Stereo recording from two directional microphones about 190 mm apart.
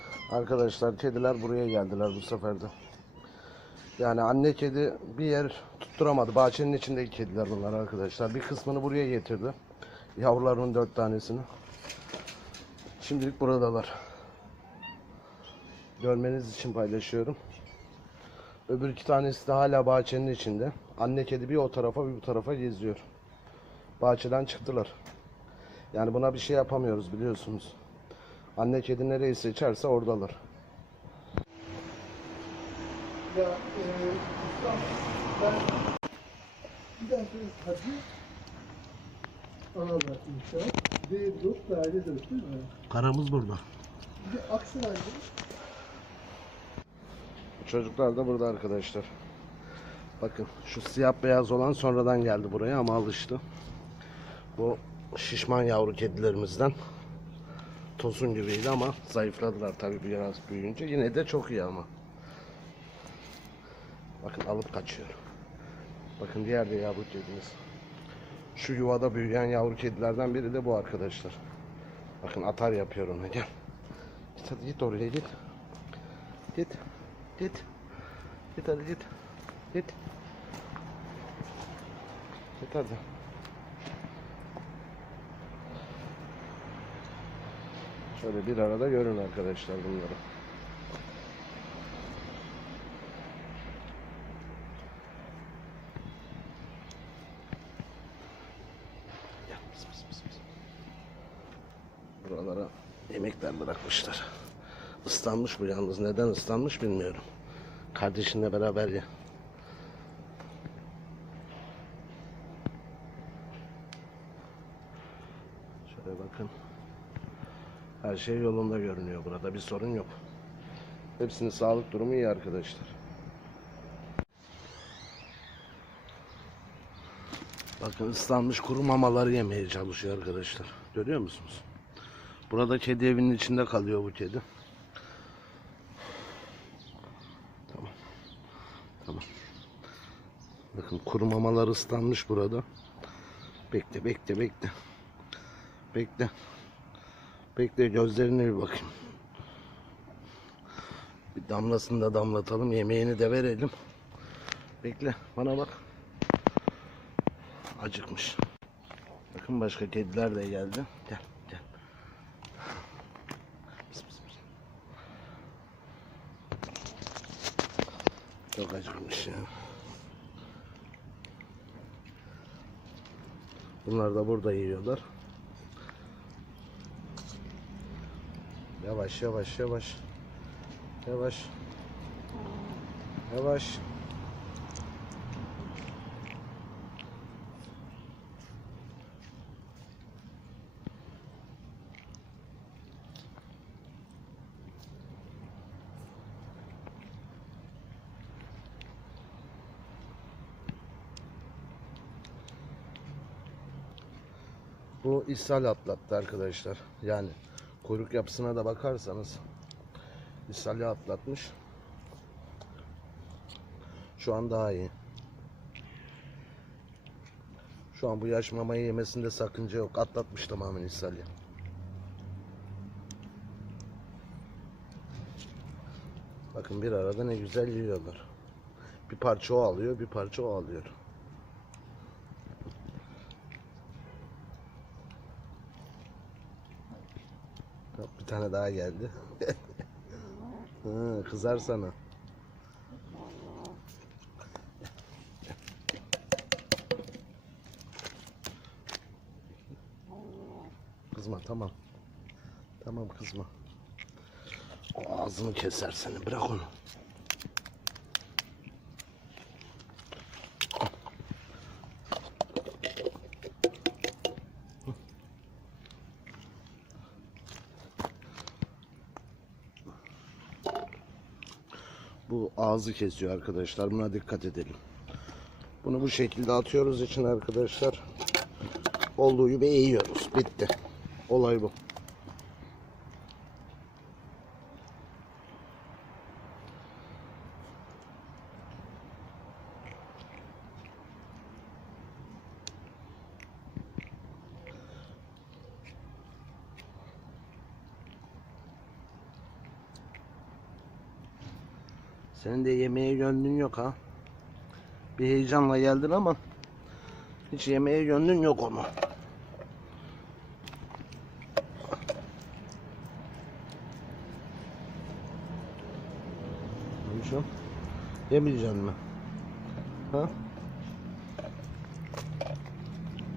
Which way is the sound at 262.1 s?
35° right (ahead or behind).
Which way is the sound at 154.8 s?
5° left (ahead or behind).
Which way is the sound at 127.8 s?
10° left (ahead or behind).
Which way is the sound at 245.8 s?
40° right (ahead or behind).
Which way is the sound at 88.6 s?
5° left (ahead or behind).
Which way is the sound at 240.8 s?
Centre (ahead or behind).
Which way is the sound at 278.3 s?
25° right (ahead or behind).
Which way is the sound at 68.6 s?
5° left (ahead or behind).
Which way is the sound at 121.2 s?
5° right (ahead or behind).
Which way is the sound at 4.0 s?
Centre (ahead or behind).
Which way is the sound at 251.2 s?
5° right (ahead or behind).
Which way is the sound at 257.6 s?
15° right (ahead or behind).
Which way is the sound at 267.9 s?
15° right (ahead or behind).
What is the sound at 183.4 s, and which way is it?
Speech, centre (ahead or behind).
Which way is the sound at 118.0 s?
10° left (ahead or behind).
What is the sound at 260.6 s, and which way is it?
Biting, 5° right (ahead or behind).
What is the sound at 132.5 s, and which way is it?
Speech, 5° left (ahead or behind).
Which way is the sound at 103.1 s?
Centre (ahead or behind).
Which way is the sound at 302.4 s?
5° left (ahead or behind).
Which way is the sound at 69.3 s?
5° left (ahead or behind).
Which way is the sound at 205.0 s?
5° right (ahead or behind).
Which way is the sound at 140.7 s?
Centre (ahead or behind).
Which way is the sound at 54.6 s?
5° left (ahead or behind).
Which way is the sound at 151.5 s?
Centre (ahead or behind).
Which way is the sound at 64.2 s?
5° left (ahead or behind).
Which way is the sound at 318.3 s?
Centre (ahead or behind).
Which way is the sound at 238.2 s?
Centre (ahead or behind).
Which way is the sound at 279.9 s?
25° right (ahead or behind).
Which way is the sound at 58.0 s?
Centre (ahead or behind).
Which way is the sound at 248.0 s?
15° right (ahead or behind).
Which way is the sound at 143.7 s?
Centre (ahead or behind).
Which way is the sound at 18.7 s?
Centre (ahead or behind).